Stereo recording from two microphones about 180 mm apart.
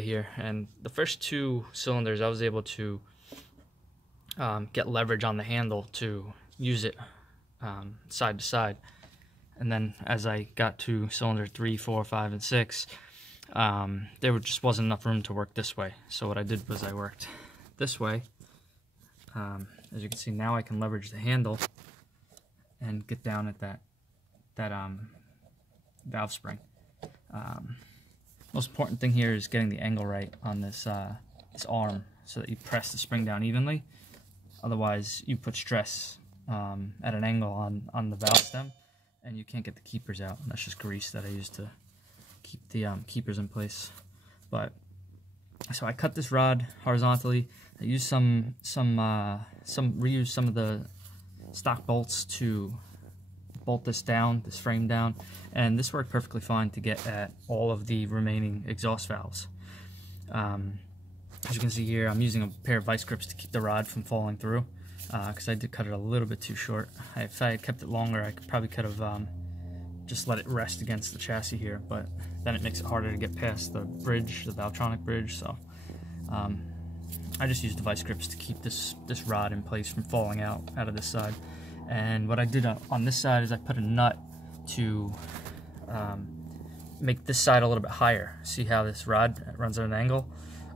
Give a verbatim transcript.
here, and the first two cylinders I was able to um, get leverage on the handle to use it um, side to side, and then as I got to cylinder three, four, five, and six, um, there just wasn't enough room to work this way. So what I did was I worked this way. Um, as you can see, now I can leverage the handle and get down at that that um, valve spring. Um, most important thing here is getting the angle right on this uh, this arm so that you press the spring down evenly. Otherwise, you put stress um, at an angle on on the valve stem, and you can't get the keepers out. And that's just grease that I use to keep the um, keepers in place. But so I cut this rod horizontally. I used some some uh, some reused some of the stock bolts to bolt this down, this frame down, and this worked perfectly fine to get at all of the remaining exhaust valves. Um, as you can see here, I'm using a pair of vice grips to keep the rod from falling through, because uh, I did cut it a little bit too short. If I had kept it longer, I could probably could have um, just let it rest against the chassis here, but then it makes it harder to get past the bridge, the Valvetronic bridge. So um, I just used the vice grips to keep this this rod in place from falling out out of this side. And what I did on this side is I put a nut to um, make this side a little bit higher. See how this rod runs at an angle?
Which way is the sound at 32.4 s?
10° left (ahead or behind).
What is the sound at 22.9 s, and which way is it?
Speech, 10° left (ahead or behind).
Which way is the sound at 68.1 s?
5° left (ahead or behind).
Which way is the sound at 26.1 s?
10° left (ahead or behind).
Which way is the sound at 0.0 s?
Centre (ahead or behind).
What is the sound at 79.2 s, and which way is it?
Speech, 5° left (ahead or behind).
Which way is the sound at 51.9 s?
Centre (ahead or behind).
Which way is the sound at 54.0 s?
25° left (ahead or behind).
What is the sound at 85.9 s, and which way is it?
Speech, 5° left (ahead or behind).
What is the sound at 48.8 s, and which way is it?
Speech, 5° left (ahead or behind).